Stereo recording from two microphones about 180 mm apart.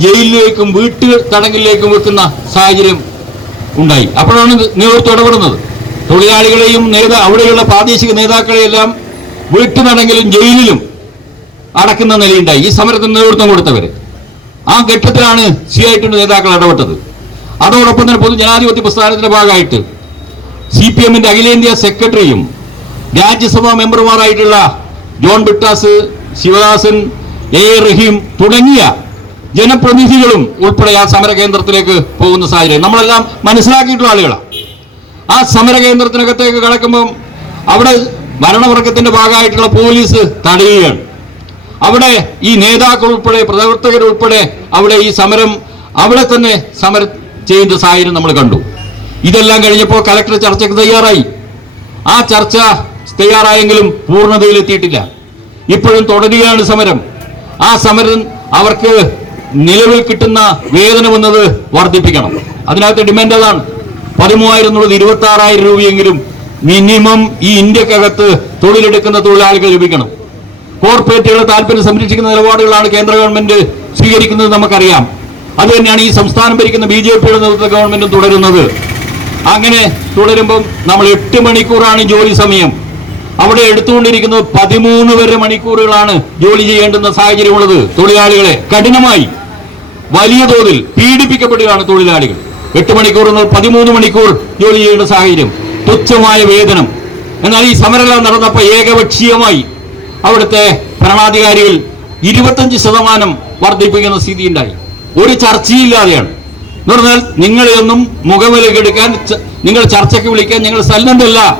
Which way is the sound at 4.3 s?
30° right (ahead or behind).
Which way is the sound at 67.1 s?
35° right (ahead or behind).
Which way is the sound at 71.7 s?
35° right (ahead or behind).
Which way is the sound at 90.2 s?
35° right (ahead or behind).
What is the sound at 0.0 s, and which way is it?
A man's voice, 35° right (ahead or behind).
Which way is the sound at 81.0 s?
35° right (ahead or behind).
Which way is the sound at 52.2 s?
30° right (ahead or behind).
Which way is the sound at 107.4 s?
35° right (ahead or behind).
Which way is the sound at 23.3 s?
35° right (ahead or behind).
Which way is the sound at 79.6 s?
35° right (ahead or behind).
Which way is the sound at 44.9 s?
30° right (ahead or behind).